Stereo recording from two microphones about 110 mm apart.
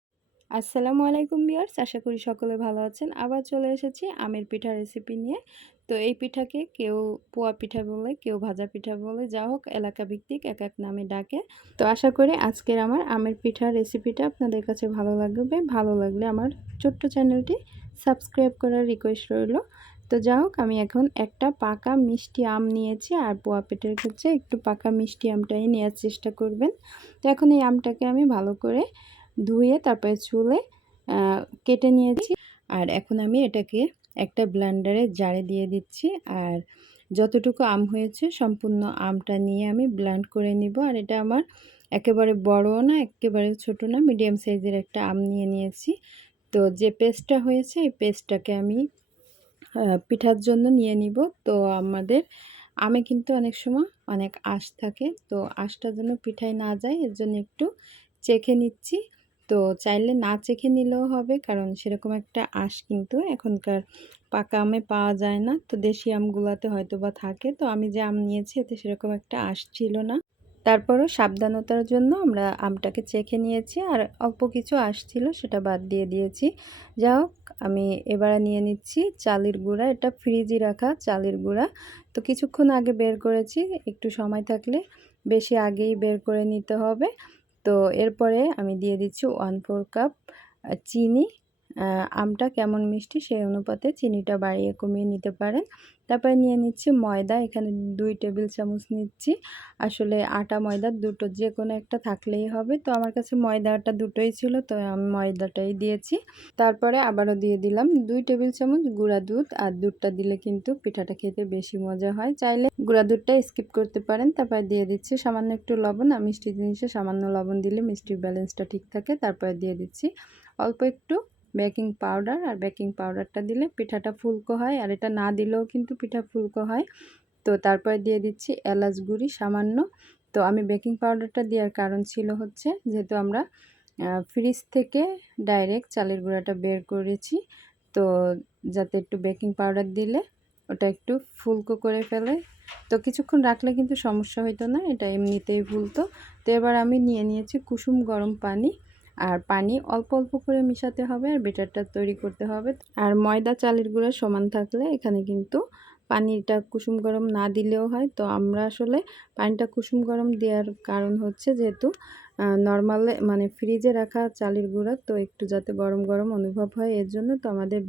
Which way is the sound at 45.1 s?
75° right (ahead or behind).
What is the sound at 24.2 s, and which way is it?
Speech, 40° right (ahead or behind).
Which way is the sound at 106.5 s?
50° right (ahead or behind).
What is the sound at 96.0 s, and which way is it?
Speech, 25° right (ahead or behind).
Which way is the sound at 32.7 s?
75° right (ahead or behind).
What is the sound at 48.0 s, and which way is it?
Speech, 85° right.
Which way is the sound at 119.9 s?
25° right (ahead or behind).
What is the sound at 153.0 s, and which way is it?
Speech, 50° right (ahead or behind).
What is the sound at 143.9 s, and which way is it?
Speech, 25° right (ahead or behind).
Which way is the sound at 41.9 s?
90° right.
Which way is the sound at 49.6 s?
65° right (ahead or behind).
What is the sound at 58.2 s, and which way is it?
Speech, 75° right (ahead or behind).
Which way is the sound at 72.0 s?
40° right (ahead or behind).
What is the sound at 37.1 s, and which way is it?
Speech, 60° right (ahead or behind).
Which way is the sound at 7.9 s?
75° right (ahead or behind).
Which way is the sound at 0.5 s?
75° right (ahead or behind).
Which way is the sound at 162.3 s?
25° right (ahead or behind).